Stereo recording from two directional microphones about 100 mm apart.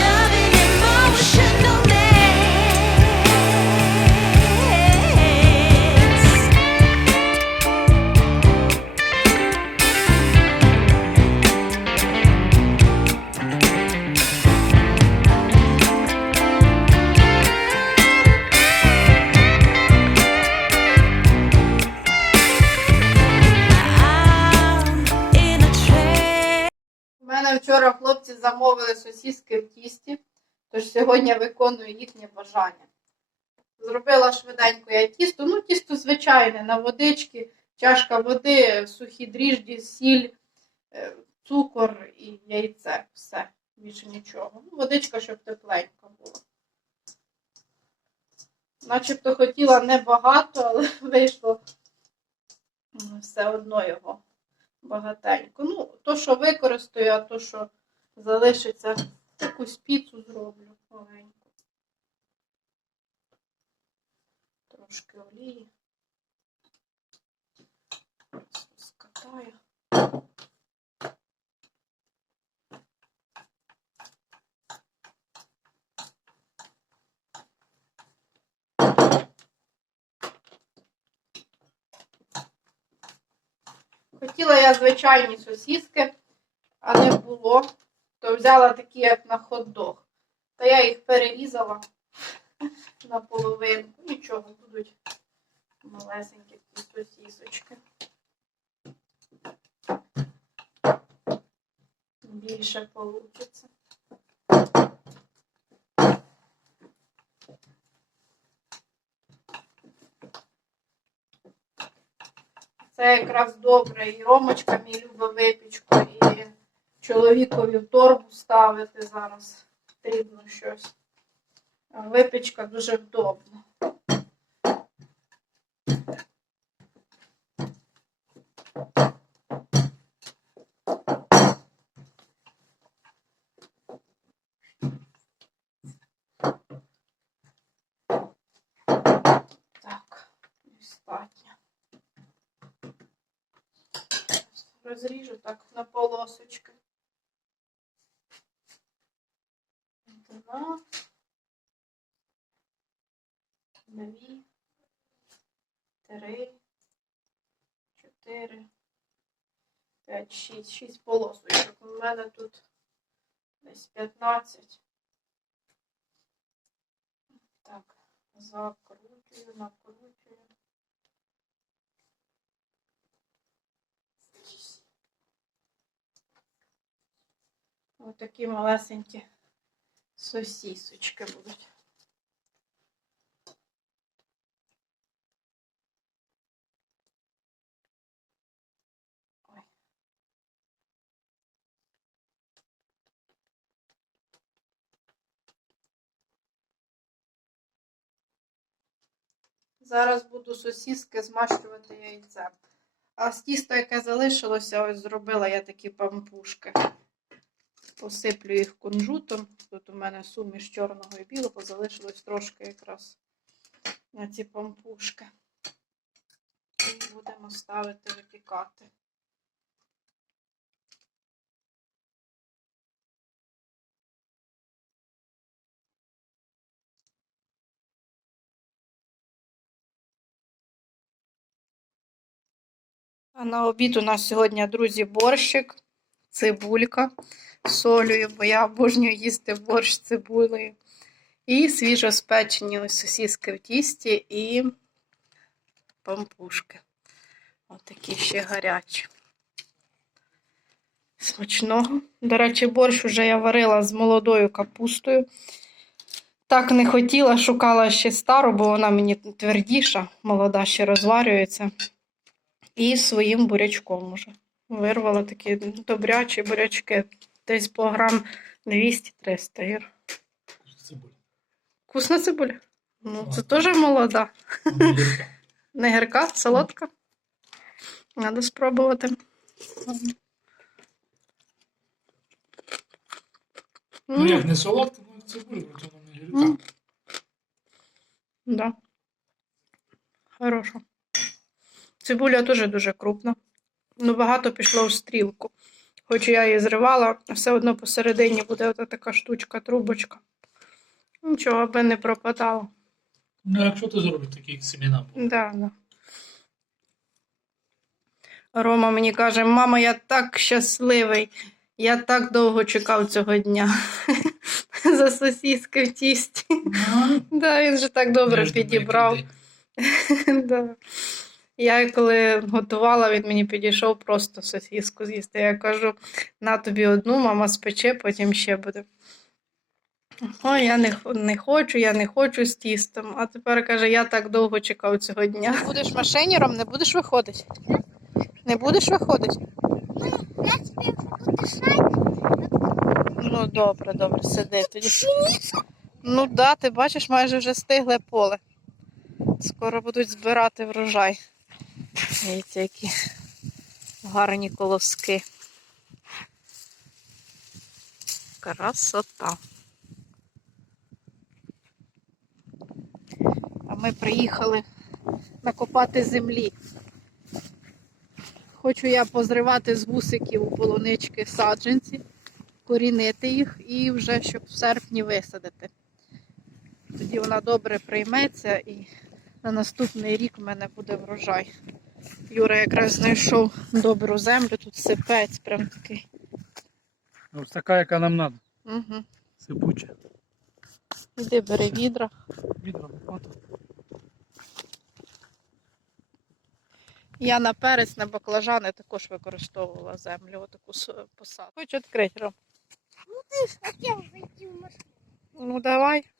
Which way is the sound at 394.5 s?
40° right (ahead or behind).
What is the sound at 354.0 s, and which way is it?
Speech, 25° left (ahead or behind).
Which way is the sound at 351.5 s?
30° right (ahead or behind).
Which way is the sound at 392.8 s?
30° right (ahead or behind).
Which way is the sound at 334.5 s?
Centre (ahead or behind).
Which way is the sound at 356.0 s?
20° right (ahead or behind).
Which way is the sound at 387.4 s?
25° right (ahead or behind).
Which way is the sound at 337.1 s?
15° right (ahead or behind).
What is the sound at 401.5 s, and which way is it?
Speech, 10° right (ahead or behind).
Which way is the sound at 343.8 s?
20° left (ahead or behind).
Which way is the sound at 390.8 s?
30° right (ahead or behind).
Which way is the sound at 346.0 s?
5° right (ahead or behind).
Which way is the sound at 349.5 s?
10° right (ahead or behind).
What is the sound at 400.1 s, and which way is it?
Speech, 30° right (ahead or behind).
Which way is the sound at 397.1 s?
30° right (ahead or behind).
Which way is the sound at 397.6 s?
50° right (ahead or behind).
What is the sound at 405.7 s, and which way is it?
Speech, 10° right (ahead or behind).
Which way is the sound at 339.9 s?
40° right (ahead or behind).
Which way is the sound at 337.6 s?
30° right (ahead or behind).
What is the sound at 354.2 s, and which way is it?
Speech, 10° left (ahead or behind).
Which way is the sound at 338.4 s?
5° right (ahead or behind).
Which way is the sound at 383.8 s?
35° left (ahead or behind).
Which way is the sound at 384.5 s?
35° right (ahead or behind).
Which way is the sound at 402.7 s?
25° right (ahead or behind).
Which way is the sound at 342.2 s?
30° right (ahead or behind).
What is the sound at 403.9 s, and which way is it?
A child's voice, 30° right (ahead or behind).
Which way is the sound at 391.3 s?
45° right (ahead or behind).